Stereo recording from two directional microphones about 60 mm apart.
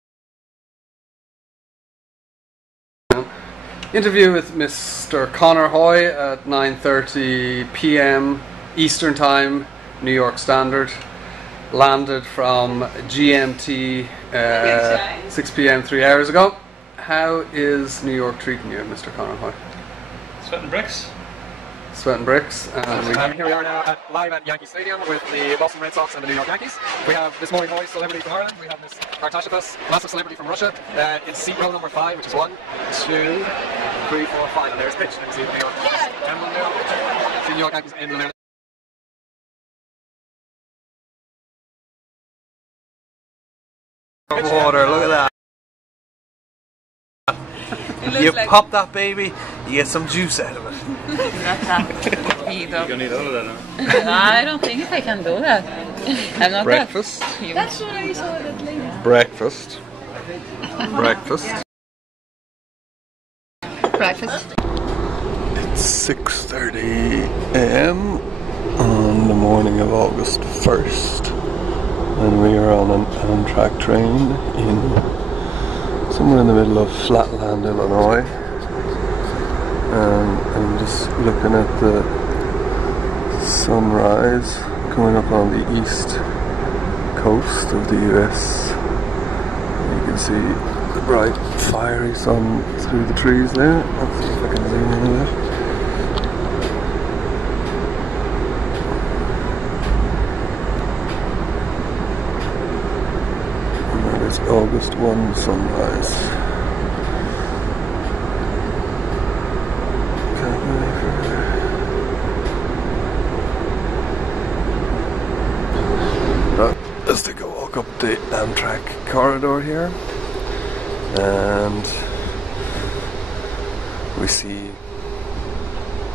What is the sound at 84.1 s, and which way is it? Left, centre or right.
Speech, left.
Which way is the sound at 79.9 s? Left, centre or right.
Centre.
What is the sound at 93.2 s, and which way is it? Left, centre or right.
Speech, left.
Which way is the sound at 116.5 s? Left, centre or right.
Left.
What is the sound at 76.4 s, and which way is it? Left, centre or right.
Speech, centre.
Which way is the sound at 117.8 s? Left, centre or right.
Left.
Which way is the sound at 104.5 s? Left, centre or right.
Left.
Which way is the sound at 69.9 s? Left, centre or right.
Right.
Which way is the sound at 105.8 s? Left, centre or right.
Left.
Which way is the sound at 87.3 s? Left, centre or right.
Left.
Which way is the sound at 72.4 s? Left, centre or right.
Right.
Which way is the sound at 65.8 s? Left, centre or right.
Right.